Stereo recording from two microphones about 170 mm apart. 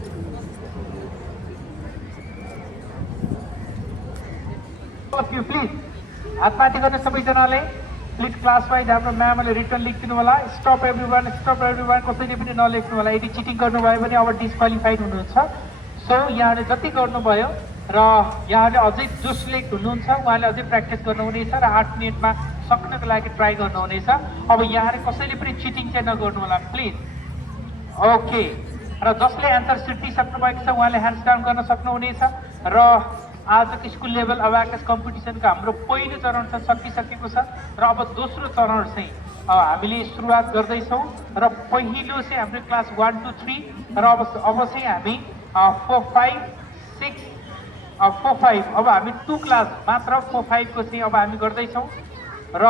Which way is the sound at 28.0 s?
25° left (ahead or behind).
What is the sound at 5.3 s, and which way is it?
A man's voice, 20° left (ahead or behind).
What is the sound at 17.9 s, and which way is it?
Speech, 25° left (ahead or behind).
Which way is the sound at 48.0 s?
25° left (ahead or behind).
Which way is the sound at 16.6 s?
25° left (ahead or behind).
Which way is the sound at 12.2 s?
20° left (ahead or behind).